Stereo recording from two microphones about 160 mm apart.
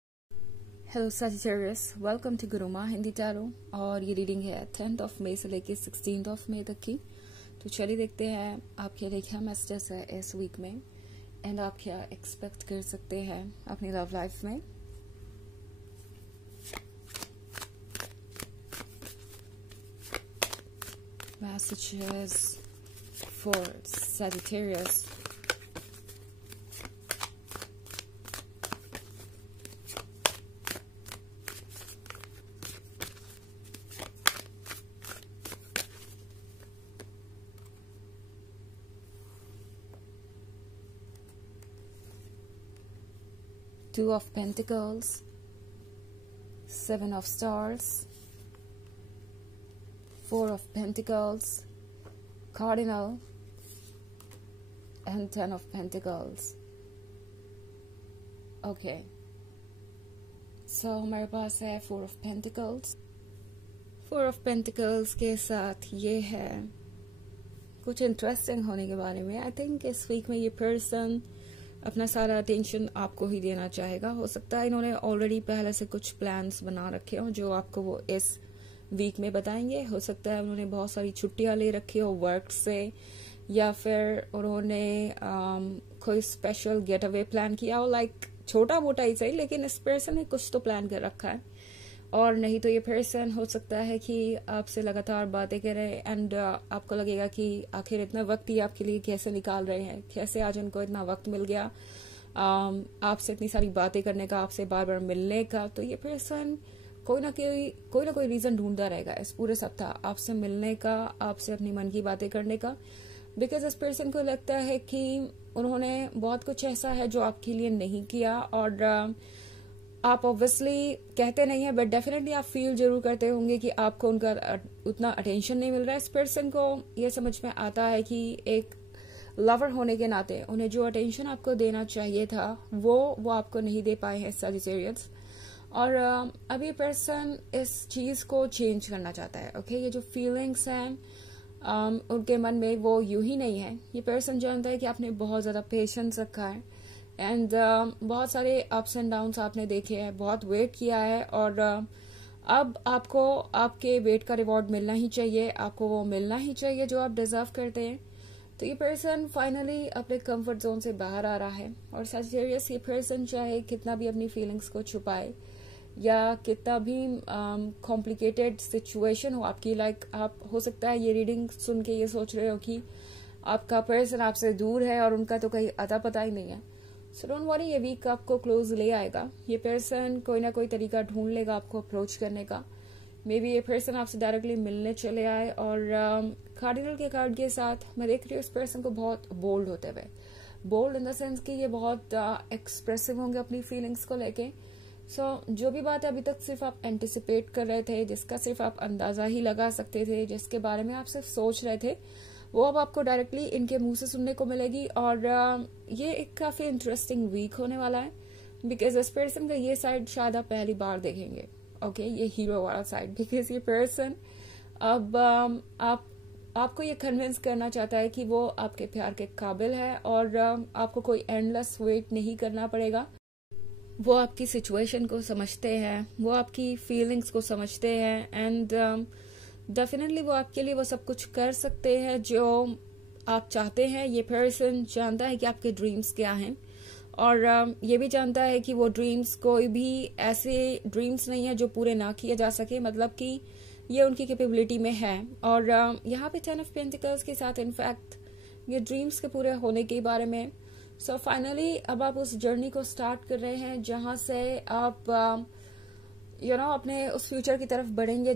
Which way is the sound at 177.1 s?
35° right (ahead or behind).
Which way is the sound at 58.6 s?
30° right (ahead or behind).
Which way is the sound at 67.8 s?
35° right (ahead or behind).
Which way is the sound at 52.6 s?
25° right (ahead or behind).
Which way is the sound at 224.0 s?
45° right (ahead or behind).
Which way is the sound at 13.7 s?
15° right (ahead or behind).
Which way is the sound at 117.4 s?
35° right (ahead or behind).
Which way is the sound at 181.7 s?
20° right (ahead or behind).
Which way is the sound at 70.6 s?
35° right (ahead or behind).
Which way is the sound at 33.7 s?
5° left (ahead or behind).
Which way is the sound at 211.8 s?
30° right (ahead or behind).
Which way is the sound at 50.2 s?
25° right (ahead or behind).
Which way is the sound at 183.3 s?
40° right (ahead or behind).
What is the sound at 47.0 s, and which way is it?
A woman's voice, 25° right (ahead or behind).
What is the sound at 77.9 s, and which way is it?
A woman's voice, 25° right (ahead or behind).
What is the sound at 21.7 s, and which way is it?
A woman's voice, 40° right (ahead or behind).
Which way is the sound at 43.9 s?
30° right (ahead or behind).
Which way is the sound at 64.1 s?
40° right (ahead or behind).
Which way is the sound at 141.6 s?
30° right (ahead or behind).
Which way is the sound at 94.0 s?
45° right (ahead or behind).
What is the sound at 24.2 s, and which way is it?
Speech, 35° right (ahead or behind).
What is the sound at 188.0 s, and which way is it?
A woman's voice, 40° right (ahead or behind).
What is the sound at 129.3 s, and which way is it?
A woman's voice, 20° right (ahead or behind).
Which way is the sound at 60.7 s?
35° right (ahead or behind).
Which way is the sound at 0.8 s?
20° right (ahead or behind).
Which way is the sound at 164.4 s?
30° right (ahead or behind).